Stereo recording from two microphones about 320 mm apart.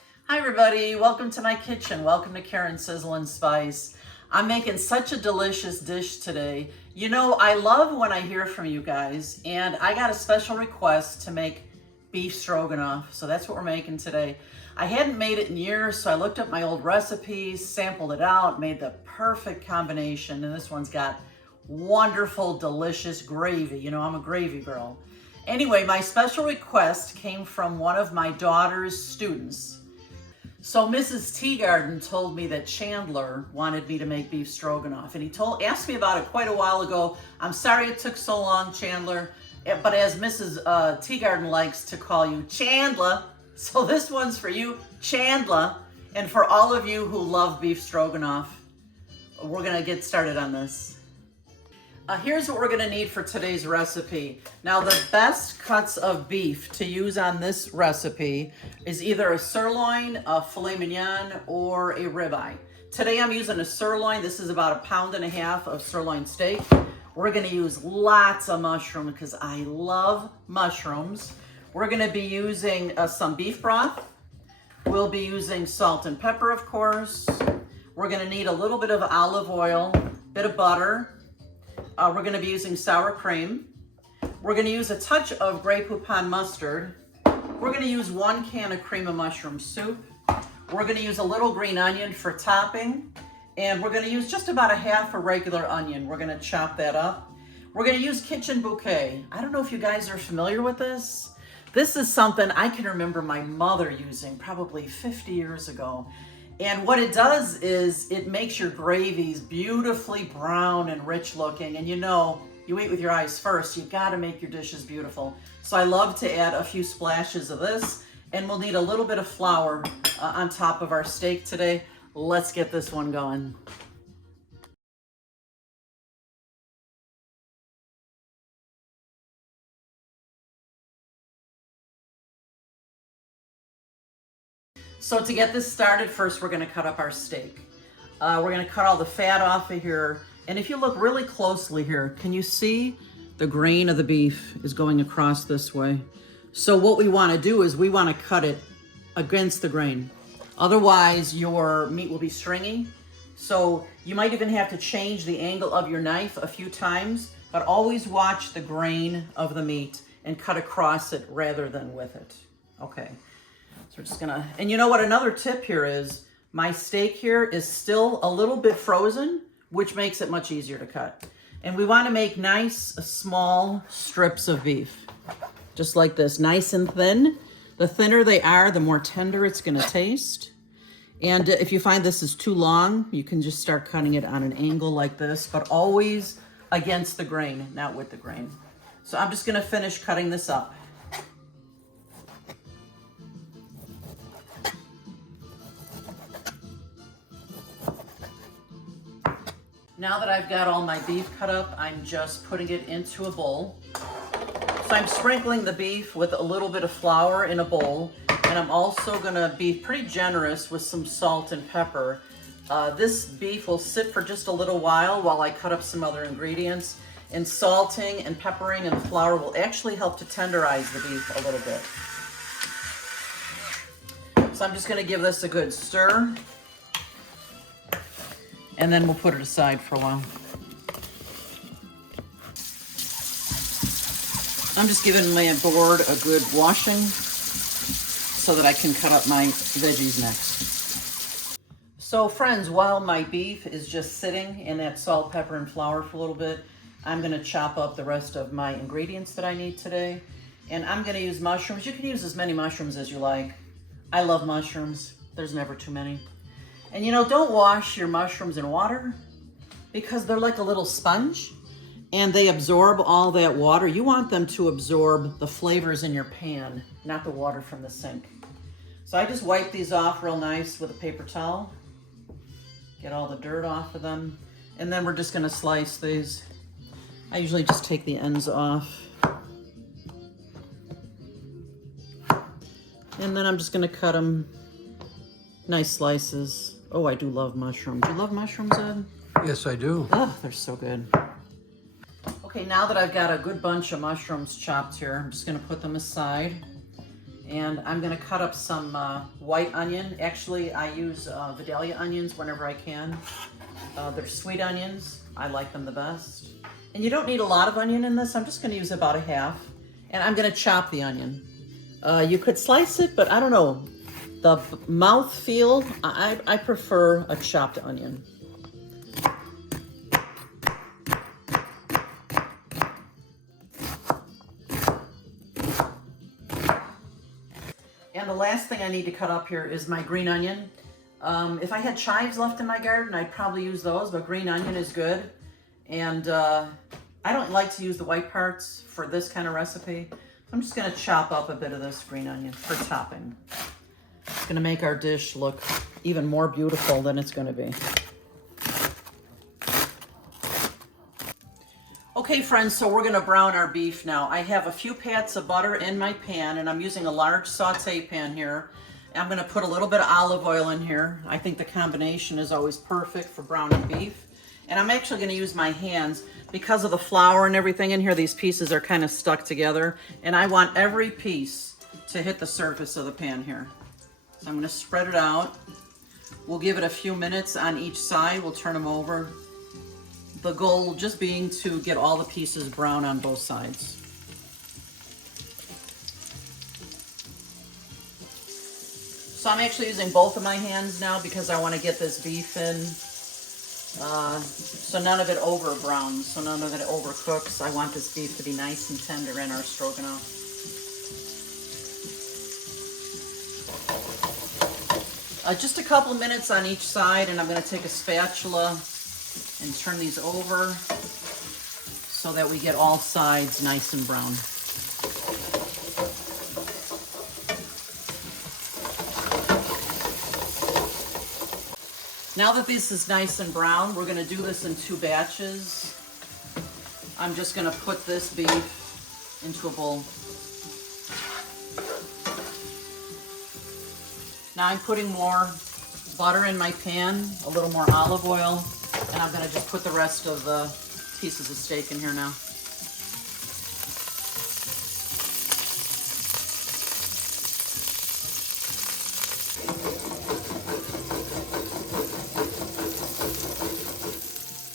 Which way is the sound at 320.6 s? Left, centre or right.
Left.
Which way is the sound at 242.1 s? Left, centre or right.
Centre.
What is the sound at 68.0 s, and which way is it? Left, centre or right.
Cutlery, centre.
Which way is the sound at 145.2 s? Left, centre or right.
Left.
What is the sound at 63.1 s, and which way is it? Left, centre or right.
Cutlery, centre.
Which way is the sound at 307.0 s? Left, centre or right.
Centre.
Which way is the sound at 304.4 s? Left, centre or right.
Centre.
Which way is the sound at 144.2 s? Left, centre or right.
Centre.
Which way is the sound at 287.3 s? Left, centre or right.
Centre.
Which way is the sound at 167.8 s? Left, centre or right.
Centre.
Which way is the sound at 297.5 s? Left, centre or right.
Centre.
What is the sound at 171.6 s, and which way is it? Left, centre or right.
Speech, centre.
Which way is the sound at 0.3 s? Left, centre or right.
Centre.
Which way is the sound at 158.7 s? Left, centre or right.
Centre.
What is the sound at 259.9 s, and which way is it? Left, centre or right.
Speech, centre.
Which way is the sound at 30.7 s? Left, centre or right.
Centre.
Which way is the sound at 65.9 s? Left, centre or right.
Centre.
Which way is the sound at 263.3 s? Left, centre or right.
Centre.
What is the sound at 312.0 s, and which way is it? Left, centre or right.
Speech, centre.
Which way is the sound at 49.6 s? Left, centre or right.
Centre.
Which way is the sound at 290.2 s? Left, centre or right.
Centre.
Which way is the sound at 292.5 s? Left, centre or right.
Centre.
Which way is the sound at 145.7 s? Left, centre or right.
Centre.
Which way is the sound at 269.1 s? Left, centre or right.
Centre.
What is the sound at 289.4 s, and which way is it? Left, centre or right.
Chopping, centre.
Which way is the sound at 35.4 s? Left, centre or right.
Centre.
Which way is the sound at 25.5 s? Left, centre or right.
Centre.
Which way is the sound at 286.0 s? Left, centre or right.
Centre.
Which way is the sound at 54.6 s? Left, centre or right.
Centre.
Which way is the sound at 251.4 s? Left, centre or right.
Centre.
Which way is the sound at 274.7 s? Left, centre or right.
Centre.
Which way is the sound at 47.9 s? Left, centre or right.
Centre.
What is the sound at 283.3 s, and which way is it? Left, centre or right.
Speech, centre.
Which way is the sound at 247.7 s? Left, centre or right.
Centre.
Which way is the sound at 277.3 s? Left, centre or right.
Centre.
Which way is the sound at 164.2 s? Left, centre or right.
Centre.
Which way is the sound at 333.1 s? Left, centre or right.
Centre.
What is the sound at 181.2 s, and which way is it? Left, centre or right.
Speech, centre.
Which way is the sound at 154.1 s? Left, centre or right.
Centre.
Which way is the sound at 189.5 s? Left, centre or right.
Centre.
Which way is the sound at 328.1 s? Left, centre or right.
Centre.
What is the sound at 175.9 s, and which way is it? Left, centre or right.
Speech, centre.